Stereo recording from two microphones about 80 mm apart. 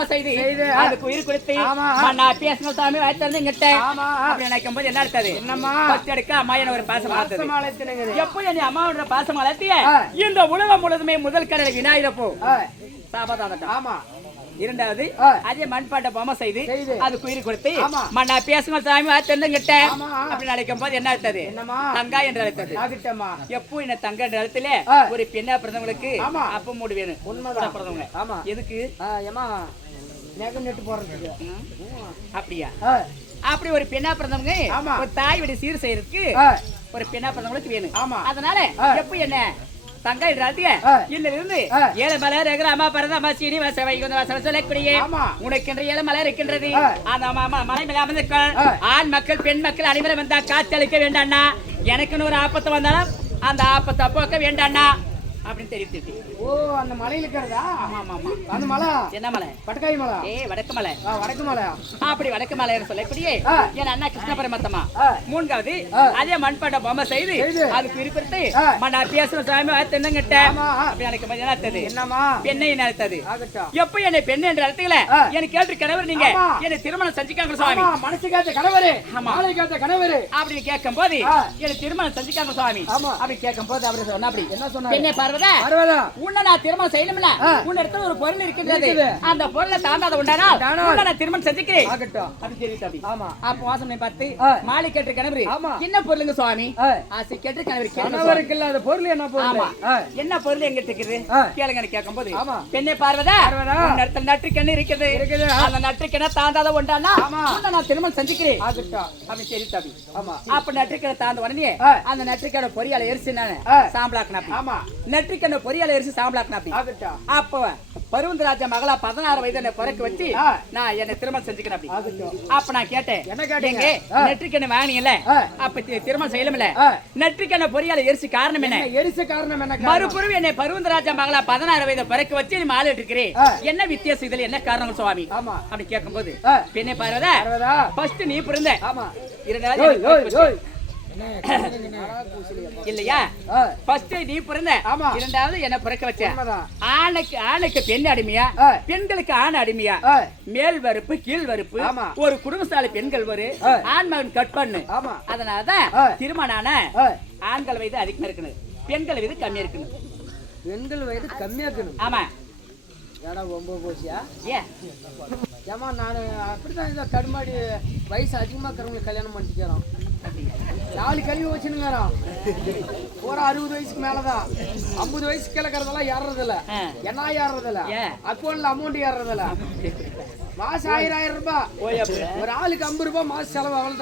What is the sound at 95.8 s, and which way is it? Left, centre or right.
A woman's voice, left.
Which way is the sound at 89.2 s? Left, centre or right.
Left.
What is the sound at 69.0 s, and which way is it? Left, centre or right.
A woman's voice, right.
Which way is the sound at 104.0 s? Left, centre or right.
Left.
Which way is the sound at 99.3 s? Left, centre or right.
Left.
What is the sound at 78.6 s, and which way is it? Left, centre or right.
A woman's voice, left.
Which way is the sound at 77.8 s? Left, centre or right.
Left.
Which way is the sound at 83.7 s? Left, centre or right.
Left.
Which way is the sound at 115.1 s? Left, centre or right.
Right.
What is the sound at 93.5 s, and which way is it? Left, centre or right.
A woman's voice, left.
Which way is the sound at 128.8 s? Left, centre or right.
Left.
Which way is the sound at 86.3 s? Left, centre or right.
Left.